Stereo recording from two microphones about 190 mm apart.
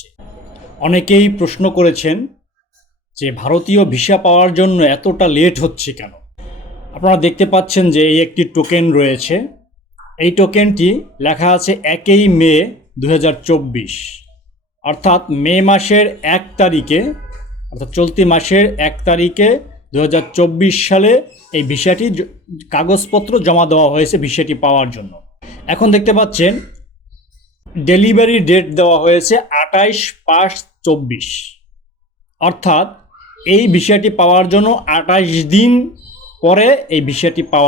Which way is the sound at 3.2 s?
35° left (ahead or behind).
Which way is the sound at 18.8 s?
40° left (ahead or behind).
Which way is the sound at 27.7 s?
35° left (ahead or behind).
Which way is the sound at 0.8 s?
35° left (ahead or behind).